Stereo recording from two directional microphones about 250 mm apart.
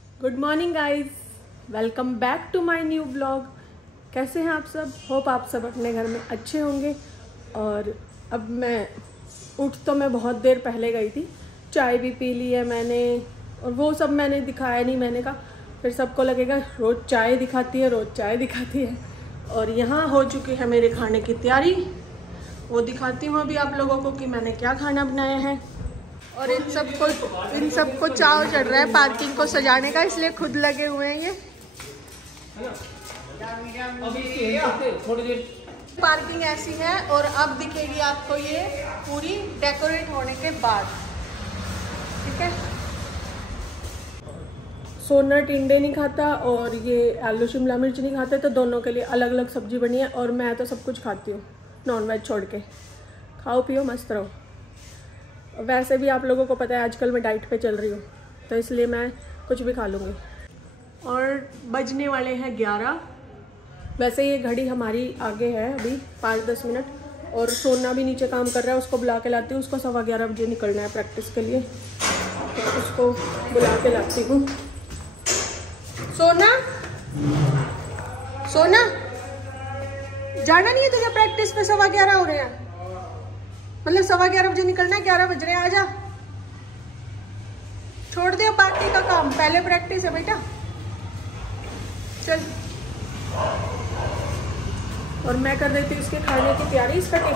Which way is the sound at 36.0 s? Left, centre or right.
Centre.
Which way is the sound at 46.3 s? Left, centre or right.
Centre.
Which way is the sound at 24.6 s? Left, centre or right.
Centre.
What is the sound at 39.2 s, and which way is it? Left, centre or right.
A woman's voice, centre.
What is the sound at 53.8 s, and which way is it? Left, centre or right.
A woman's voice, centre.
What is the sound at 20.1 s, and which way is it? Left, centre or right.
A woman's voice, centre.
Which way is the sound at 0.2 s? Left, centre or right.
Centre.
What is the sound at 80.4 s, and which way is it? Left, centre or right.
A woman's voice, centre.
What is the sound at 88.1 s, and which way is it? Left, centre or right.
A woman's voice, centre.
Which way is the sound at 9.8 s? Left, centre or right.
Centre.